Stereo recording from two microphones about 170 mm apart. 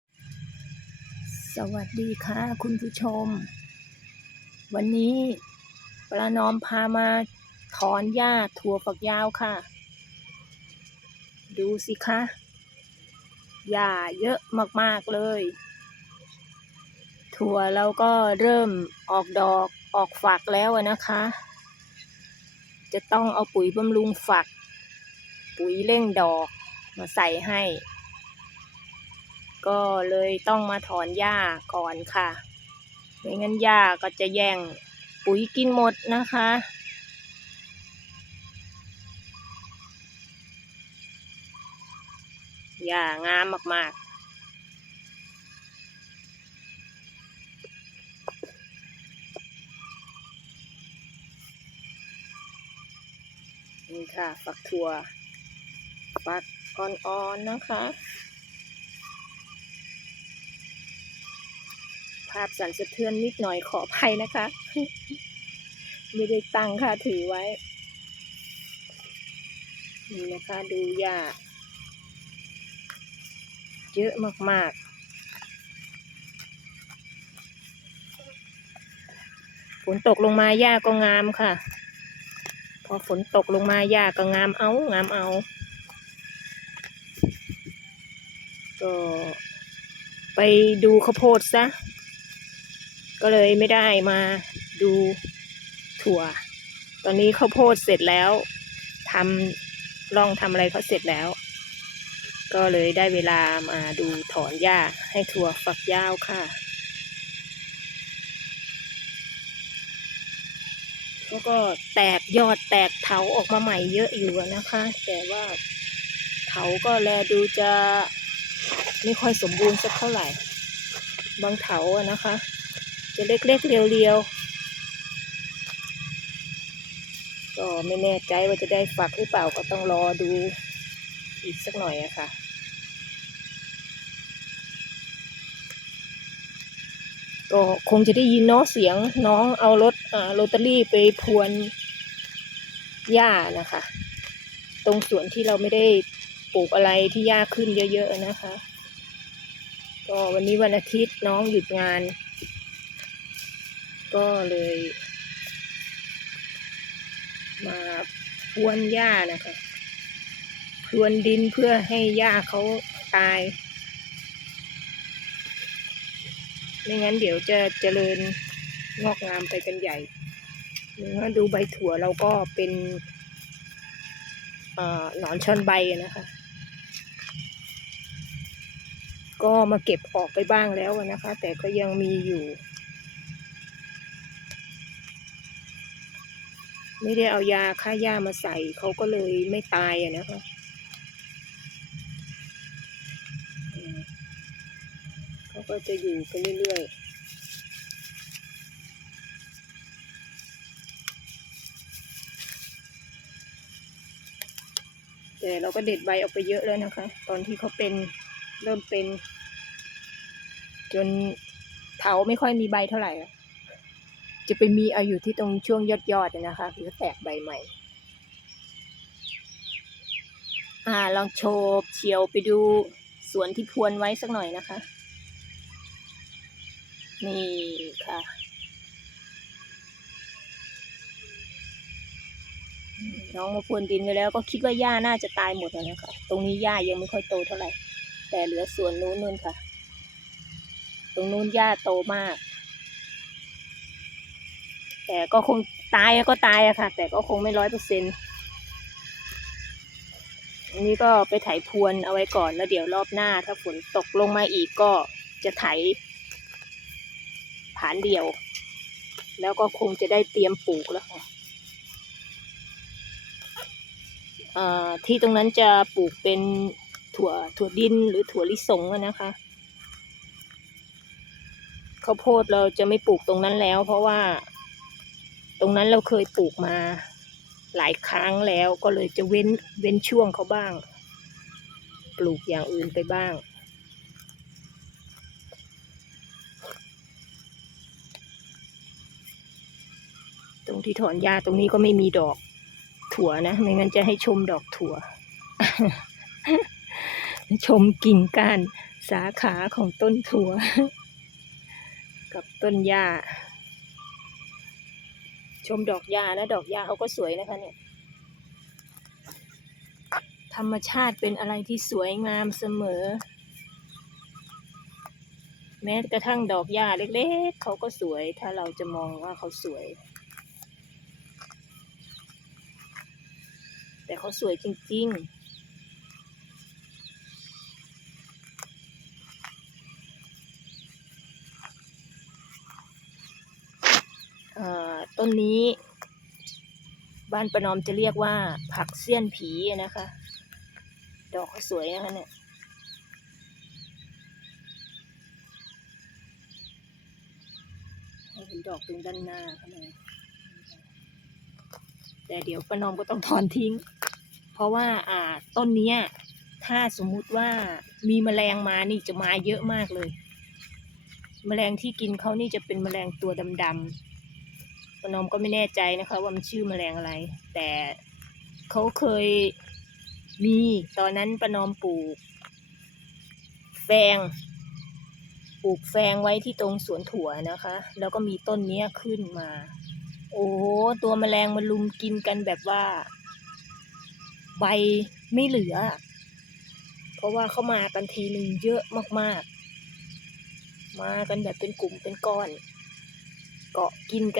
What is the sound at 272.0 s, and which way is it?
Speech, 35° left (ahead or behind).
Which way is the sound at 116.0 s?
40° right (ahead or behind).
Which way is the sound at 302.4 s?
85° left.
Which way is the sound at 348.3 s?
30° left (ahead or behind).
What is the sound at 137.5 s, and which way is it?
Speech, 45° left (ahead or behind).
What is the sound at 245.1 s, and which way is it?
Speech, 5° left (ahead or behind).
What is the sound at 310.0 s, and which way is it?
Speech, 25° left (ahead or behind).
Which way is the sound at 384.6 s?
35° left (ahead or behind).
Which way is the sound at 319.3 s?
35° left (ahead or behind).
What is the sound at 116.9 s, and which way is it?
Speech, 20° left (ahead or behind).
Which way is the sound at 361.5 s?
40° left (ahead or behind).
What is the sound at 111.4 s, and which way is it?
Speech, 50° left (ahead or behind).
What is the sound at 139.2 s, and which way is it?
Speech, 30° left (ahead or behind).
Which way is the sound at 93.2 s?
45° left (ahead or behind).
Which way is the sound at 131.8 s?
35° left (ahead or behind).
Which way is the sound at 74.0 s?
30° left (ahead or behind).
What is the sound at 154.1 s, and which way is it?
Speech, 65° left (ahead or behind).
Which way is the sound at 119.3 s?
35° left (ahead or behind).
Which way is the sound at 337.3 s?
25° left (ahead or behind).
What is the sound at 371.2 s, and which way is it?
Speech, 45° left (ahead or behind).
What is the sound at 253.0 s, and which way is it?
Speech, 15° left (ahead or behind).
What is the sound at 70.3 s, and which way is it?
Speech, 25° left (ahead or behind).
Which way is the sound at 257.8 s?
20° left (ahead or behind).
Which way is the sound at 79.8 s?
45° left (ahead or behind).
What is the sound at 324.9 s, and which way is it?
Speech, 30° left (ahead or behind).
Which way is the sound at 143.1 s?
35° left (ahead or behind).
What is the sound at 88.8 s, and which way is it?
Speech, 45° left (ahead or behind).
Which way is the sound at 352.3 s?
35° left (ahead or behind).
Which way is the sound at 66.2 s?
30° left (ahead or behind).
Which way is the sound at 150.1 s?
50° left (ahead or behind).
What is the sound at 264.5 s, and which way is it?
Speech, 35° left (ahead or behind).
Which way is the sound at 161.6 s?
45° left (ahead or behind).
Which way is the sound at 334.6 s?
40° left (ahead or behind).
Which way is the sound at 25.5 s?
15° left (ahead or behind).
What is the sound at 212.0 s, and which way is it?
Speech, 30° left (ahead or behind).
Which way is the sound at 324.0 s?
30° left (ahead or behind).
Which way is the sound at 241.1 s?
25° right (ahead or behind).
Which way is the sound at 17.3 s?
20° left (ahead or behind).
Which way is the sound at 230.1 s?
75° right (ahead or behind).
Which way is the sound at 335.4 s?
35° left (ahead or behind).